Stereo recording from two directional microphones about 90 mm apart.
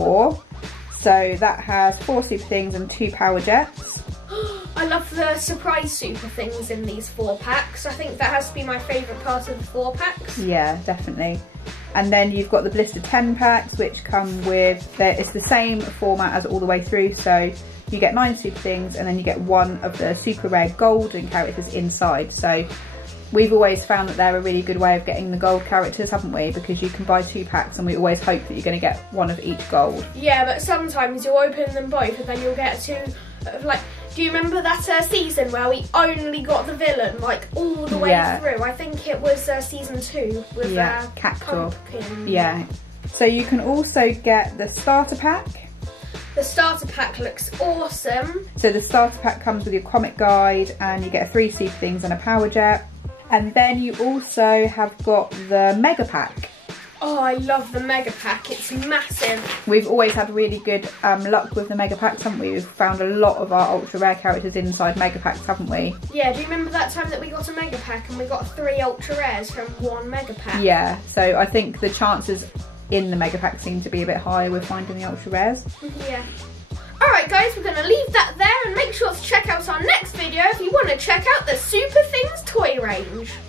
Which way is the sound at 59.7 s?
25° left (ahead or behind).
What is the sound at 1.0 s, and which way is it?
Speech, 20° left (ahead or behind).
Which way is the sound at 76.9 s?
10° left (ahead or behind).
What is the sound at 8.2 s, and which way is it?
A woman's voice, 5° left (ahead or behind).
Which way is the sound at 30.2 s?
10° left (ahead or behind).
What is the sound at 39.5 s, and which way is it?
Speech, 5° left (ahead or behind).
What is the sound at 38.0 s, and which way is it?
Speech, 25° left (ahead or behind).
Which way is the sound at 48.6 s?
20° left (ahead or behind).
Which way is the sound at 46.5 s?
10° left (ahead or behind).